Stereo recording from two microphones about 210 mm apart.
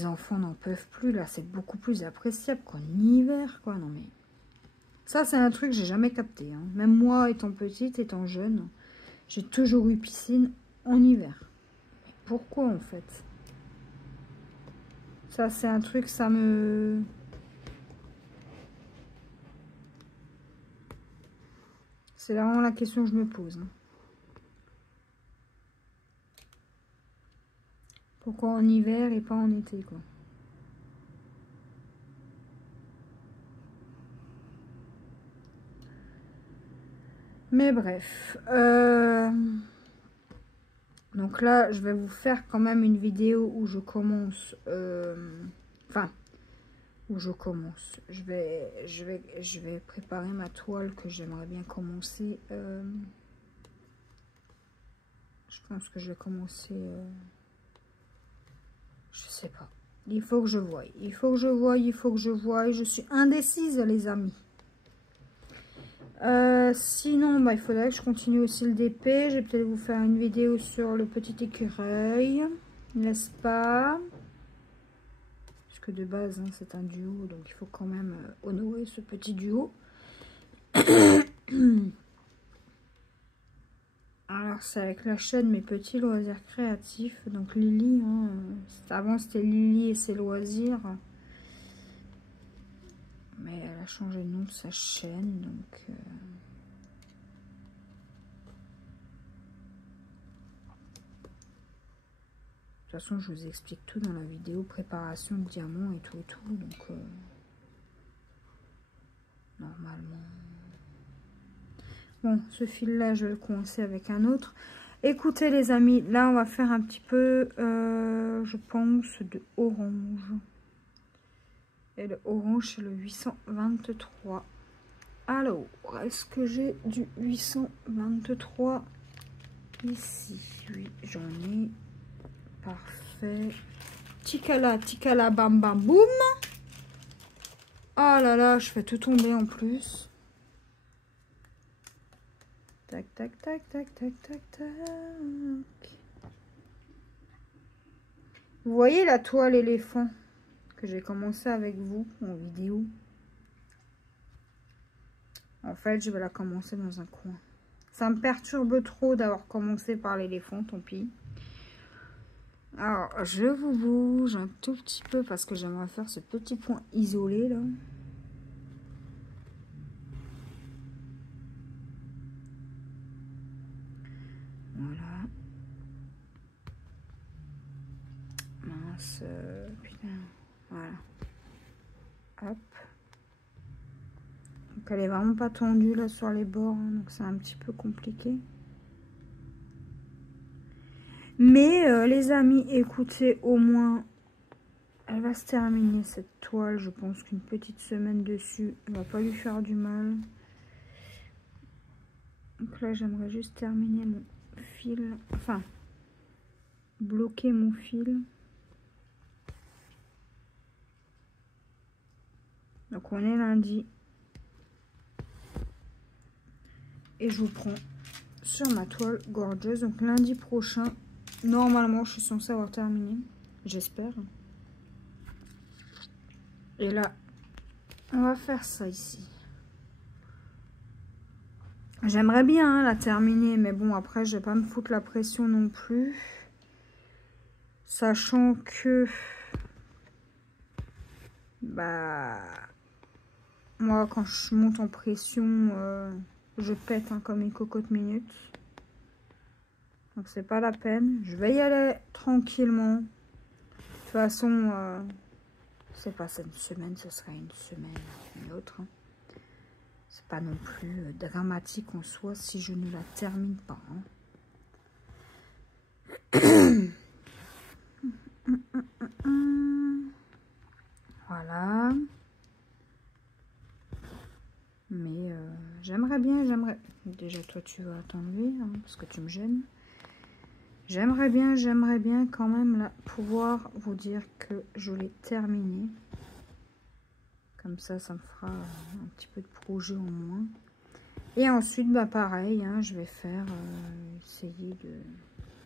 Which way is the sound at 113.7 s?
15° left (ahead or behind).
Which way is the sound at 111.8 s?
20° left (ahead or behind).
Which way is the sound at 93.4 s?
20° left (ahead or behind).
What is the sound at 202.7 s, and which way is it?
Speech, 10° left (ahead or behind).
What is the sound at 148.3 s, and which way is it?
A woman's voice, 15° left (ahead or behind).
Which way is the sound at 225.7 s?
20° left (ahead or behind).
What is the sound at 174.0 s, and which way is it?
Vehicle, 15° left (ahead or behind).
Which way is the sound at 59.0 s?
20° left (ahead or behind).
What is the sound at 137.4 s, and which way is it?
Typing, 30° left (ahead or behind).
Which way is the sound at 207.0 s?
5° left (ahead or behind).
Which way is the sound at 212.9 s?
10° left (ahead or behind).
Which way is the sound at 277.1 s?
35° left (ahead or behind).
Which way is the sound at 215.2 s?
5° right (ahead or behind).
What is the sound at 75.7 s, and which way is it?
Speech, 20° left (ahead or behind).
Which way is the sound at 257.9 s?
Centre (ahead or behind).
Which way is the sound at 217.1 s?
40° left (ahead or behind).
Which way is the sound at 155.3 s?
15° left (ahead or behind).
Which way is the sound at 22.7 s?
20° left (ahead or behind).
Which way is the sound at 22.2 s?
15° left (ahead or behind).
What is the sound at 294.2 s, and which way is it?
A woman's voice, 15° left (ahead or behind).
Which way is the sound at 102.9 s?
20° left (ahead or behind).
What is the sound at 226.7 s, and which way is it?
Speech, 20° left (ahead or behind).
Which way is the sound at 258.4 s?
15° left (ahead or behind).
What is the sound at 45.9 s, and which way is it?
Speech, 20° left (ahead or behind).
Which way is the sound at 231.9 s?
10° left (ahead or behind).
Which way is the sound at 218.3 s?
20° left (ahead or behind).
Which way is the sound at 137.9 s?
45° left (ahead or behind).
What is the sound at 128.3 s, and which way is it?
A woman's voice, 10° left (ahead or behind).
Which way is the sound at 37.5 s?
20° left (ahead or behind).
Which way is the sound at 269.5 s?
15° left (ahead or behind).